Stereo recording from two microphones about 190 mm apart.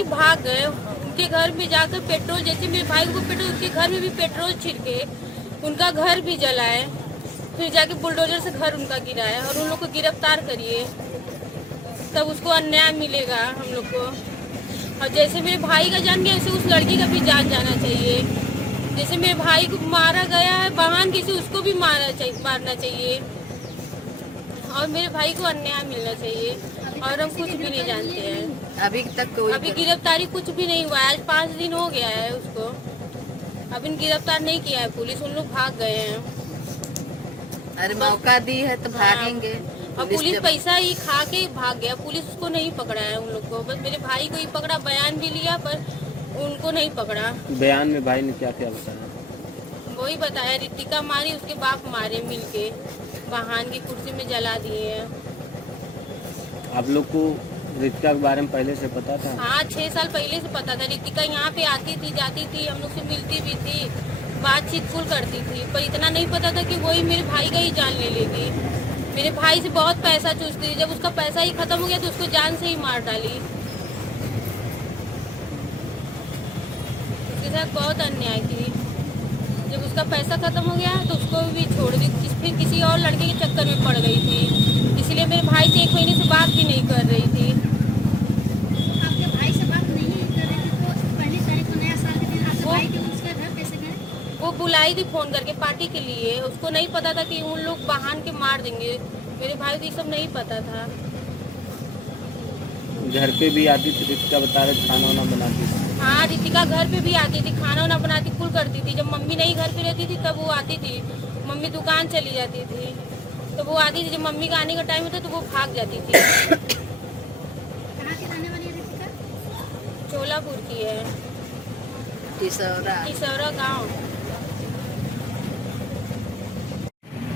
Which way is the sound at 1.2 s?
5° left (ahead or behind).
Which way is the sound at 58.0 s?
55° left (ahead or behind).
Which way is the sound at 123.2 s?
5° left (ahead or behind).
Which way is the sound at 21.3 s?
5° left (ahead or behind).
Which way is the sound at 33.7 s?
5° left (ahead or behind).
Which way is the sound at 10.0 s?
5° left (ahead or behind).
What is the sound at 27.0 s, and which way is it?
Speech, 5° left (ahead or behind).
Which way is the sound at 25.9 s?
25° right (ahead or behind).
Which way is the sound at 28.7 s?
50° right (ahead or behind).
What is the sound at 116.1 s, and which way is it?
Cough, 50° right (ahead or behind).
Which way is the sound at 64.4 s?
Centre (ahead or behind).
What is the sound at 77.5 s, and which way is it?
Speech, centre (ahead or behind).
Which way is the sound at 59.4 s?
Centre (ahead or behind).